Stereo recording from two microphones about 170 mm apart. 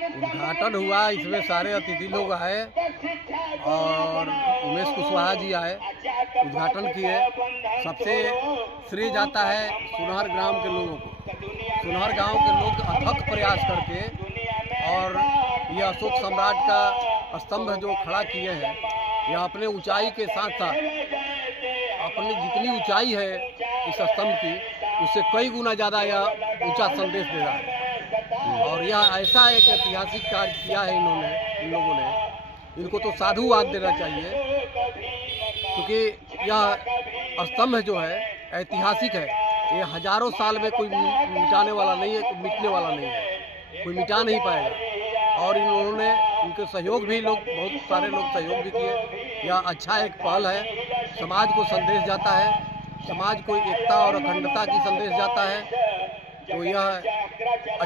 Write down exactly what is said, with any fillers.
उद्घाटन हुआ, इसमें सारे अतिथि लोग आए और उमेश कुशवाहा जी आए, उद्घाटन किए। सबसे श्रेय जाता है सुनहर ग्राम के लोगों को। सुनहर गांव के लोग अथक प्रयास करके और ये अशोक सम्राट का स्तंभ जो खड़ा किए हैं, यह अपने ऊंचाई के साथ साथ अपनी जितनी ऊंचाई है इस स्तंभ की, उससे कई गुना ज़्यादा यह ऊंचा संदेश दे रहा है। और यह ऐसा एक ऐतिहासिक कार्य किया है इन्होंने इन लोगों ने, इनको तो साधुवाद देना चाहिए, क्योंकि यह स्तंभ जो है ऐतिहासिक है। ये हजारों साल में कोई मिटाने वाला नहीं है, कोई मिटने वाला नहीं है, कोई मिटा नहीं पाएगा। और इन लोगों ने उनके सहयोग भी लोग बहुत सारे लोग सहयोग भी किए। यह अच्छा एक पहल है, समाज को संदेश जाता है, समाज को एकता और अखंडता की संदेश जाता है। तो यह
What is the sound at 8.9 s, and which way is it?
Speech, 10° left (ahead or behind).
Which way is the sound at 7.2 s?
45° right (ahead or behind).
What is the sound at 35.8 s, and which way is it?
Speech, 10° left (ahead or behind).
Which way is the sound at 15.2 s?
45° right (ahead or behind).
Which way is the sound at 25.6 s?
10° left (ahead or behind).